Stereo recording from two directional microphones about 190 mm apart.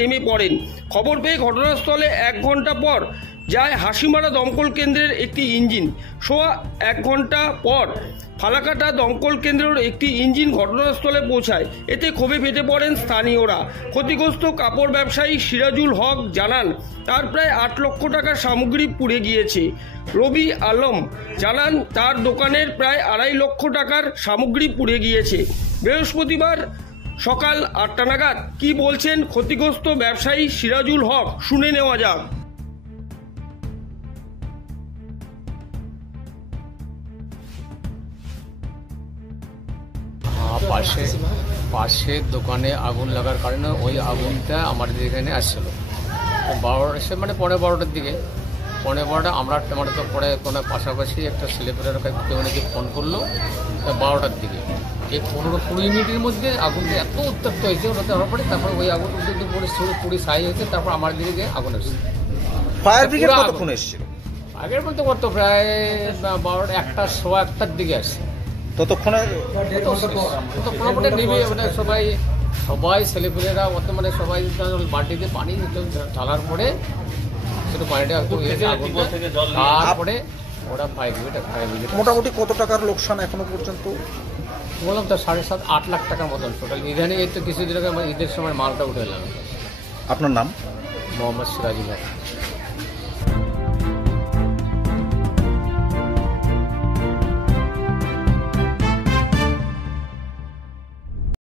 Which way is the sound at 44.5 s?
5° left (ahead or behind).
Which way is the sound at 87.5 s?
5° left (ahead or behind).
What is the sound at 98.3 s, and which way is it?
Music, centre (ahead or behind).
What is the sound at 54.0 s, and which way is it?
Speech, centre (ahead or behind).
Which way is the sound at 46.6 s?
5° left (ahead or behind).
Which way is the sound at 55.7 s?
Centre (ahead or behind).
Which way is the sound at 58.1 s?
5° left (ahead or behind).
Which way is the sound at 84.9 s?
5° left (ahead or behind).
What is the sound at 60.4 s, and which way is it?
Speech, 5° left (ahead or behind).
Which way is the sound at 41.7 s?
5° left (ahead or behind).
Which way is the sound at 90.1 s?
5° left (ahead or behind).